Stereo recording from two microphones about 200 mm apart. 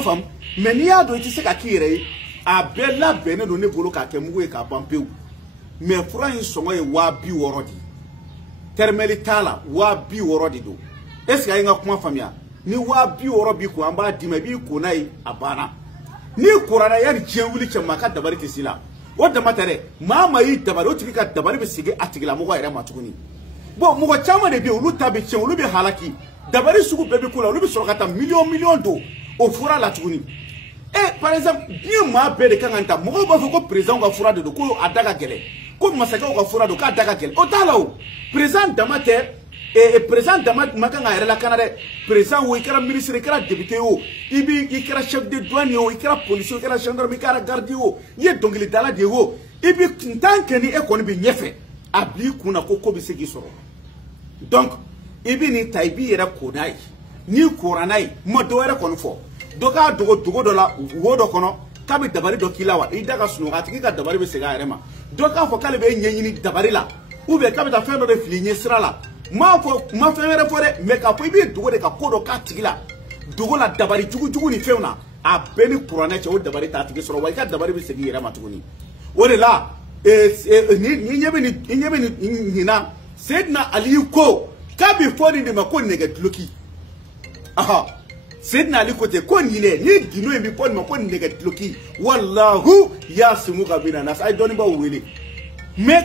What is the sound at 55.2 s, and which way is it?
Speech, 15° right (ahead or behind).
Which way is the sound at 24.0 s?
20° right (ahead or behind).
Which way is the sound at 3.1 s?
25° right (ahead or behind).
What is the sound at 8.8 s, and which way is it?
A man's voice, 20° right (ahead or behind).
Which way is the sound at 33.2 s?
25° right (ahead or behind).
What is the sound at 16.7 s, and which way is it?
A man's voice, 20° right (ahead or behind).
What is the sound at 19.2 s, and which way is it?
A man's voice, 25° right (ahead or behind).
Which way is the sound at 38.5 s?
25° right (ahead or behind).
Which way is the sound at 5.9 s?
20° right (ahead or behind).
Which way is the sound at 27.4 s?
20° right (ahead or behind).